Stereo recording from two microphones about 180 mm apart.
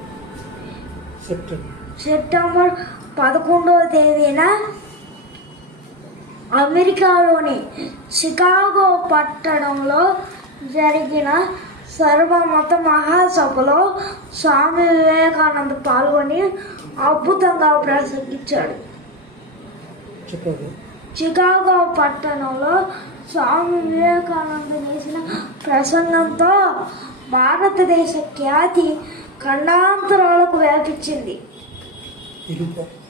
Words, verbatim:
September పదకొండవ తేదీన అమెరికాలోని చికాగో పట్టణంలో జరిగిన సర్వమత మహాసభలో స్వామి వివేకానంద పాల్గొని అద్భుతంగా ప్రసంగించాడు. చికాగో పట్టణంలో స్వామి వివేకానంద చేసిన ప్రసంగంతో భారతదేశ ఖ్యాతి ఖండాంతరాలకు వ్యాపించింది.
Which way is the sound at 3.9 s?
60° right (ahead or behind).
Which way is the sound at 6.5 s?
60° right (ahead or behind).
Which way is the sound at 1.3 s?
40° right (ahead or behind).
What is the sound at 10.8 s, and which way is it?
A woman's voice, 65° right (ahead or behind).